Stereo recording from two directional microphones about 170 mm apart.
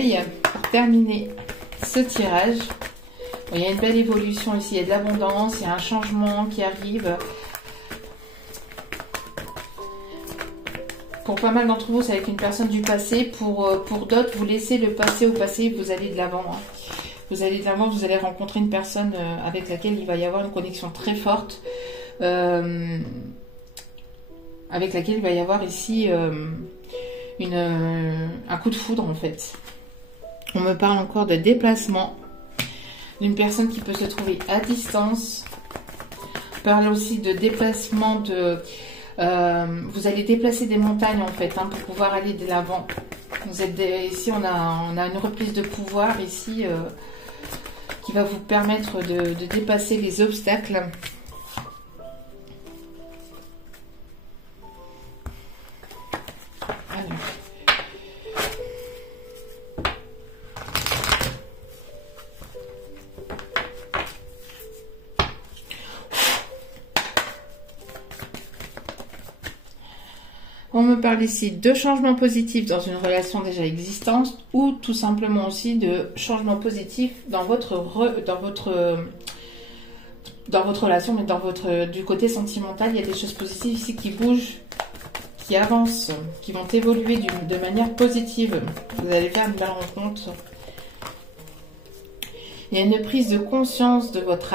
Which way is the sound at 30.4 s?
45° right (ahead or behind).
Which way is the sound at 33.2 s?
40° right (ahead or behind).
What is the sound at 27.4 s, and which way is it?
Speech, 30° right (ahead or behind).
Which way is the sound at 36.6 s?
30° right (ahead or behind).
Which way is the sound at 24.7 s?
30° right (ahead or behind).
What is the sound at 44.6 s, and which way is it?
Speech, 30° right (ahead or behind).